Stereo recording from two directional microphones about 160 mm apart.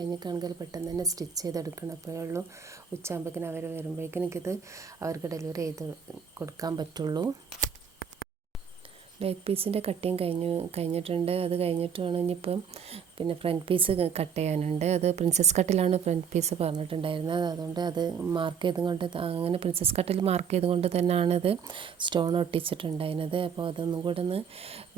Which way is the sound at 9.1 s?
35° right (ahead or behind).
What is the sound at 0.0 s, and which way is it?
A woman's voice, 25° right (ahead or behind).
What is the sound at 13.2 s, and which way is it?
A woman's voice, 35° right (ahead or behind).